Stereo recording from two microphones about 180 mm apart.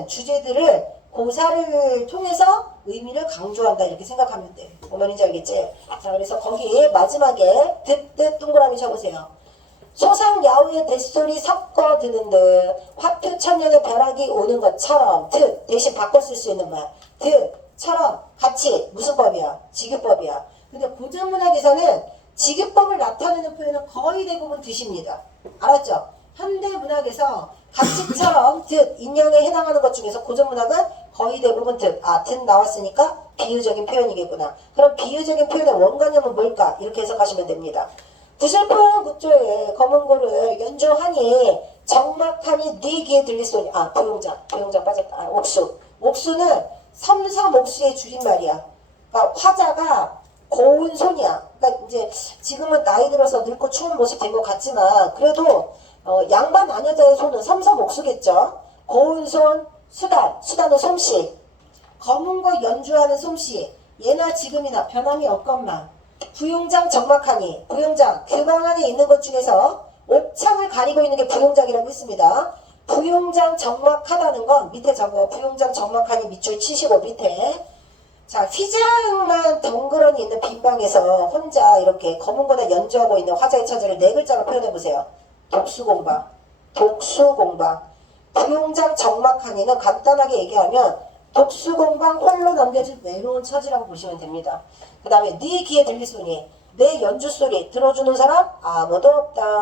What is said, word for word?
주제들을 고사를 통해서 의미를 강조한다 이렇게 생각하면 돼. 뭔 말인지 알겠지? 자, 그래서 거기 마지막에 듣듯 동그라미 쳐보세요. 소상야후의 뱃소리 섞어 듣는 듯 화표 천년의 벼락이 오는 것처럼 듣 대신 바꿔 쓸 수 있는 말 듣처럼 같이 무슨 법이야? 지규법이야. 근데 고전문학에서는 지규법을 나타내는 표현은 거의 대부분 듣입니다. 알았죠? 현대문학에서 같이처럼 듣, 인형에 해당하는 것 중에서 고전문학은 거의 대부분 듣. 아, 듣 나왔으니까 비유적인 표현이겠구나. 그럼 비유적인 표현의 원관념은 뭘까? 이렇게 해석하시면 됩니다. 구슬픈 국조에 검은고를 연주하니 적막하니 네 귀에 들릴 소리. 아, 부용장. 부용장 빠졌다. 아, 옥수. 옥수는 섬섬옥수의 줄임말이야. 그러니까 화자가 고운 손이야. 그러니까 이제 지금은 나이 들어서 늙고 추운 모습 된 것 같지만 그래도 어, 양반 아녀자의 손은 섬섬옥수겠죠. 고운 손, 수단. 수단은 솜씨. 검은고 연주하는 솜씨. 예나 지금이나 변함이 없건만. 부용장 적막하니. 부용장. 그 방 안에 있는 것 중에서 옥창을 가리고 있는 게 부용장이라고 했습니다. 부용장 적막하다는 건 밑에 적어. 부용장 적막하니 밑줄 치시고 밑에. 자, 휘장만 덩그러니 있는 빈방에서 혼자 이렇게 검은고나 연주하고 있는 화자의 처지를 네 글자로 표현해보세요. 독수공방. 독수공방. 부용장 적막하니는 간단하게 얘기하면 독수공방 홀로 남겨진 외로운 처지라고 보시면 됩니다. 그 다음에 네 귀에 들릴 소리, 내 연주 소리 들어주는 사람 아무도 없다.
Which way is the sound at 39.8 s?
30° left (ahead or behind).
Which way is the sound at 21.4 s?
30° left (ahead or behind).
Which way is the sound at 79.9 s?
30° left (ahead or behind).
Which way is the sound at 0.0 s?
30° left (ahead or behind).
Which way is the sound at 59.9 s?
30° left (ahead or behind).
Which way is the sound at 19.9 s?
30° left (ahead or behind).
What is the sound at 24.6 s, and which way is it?
Speech, 25° left (ahead or behind).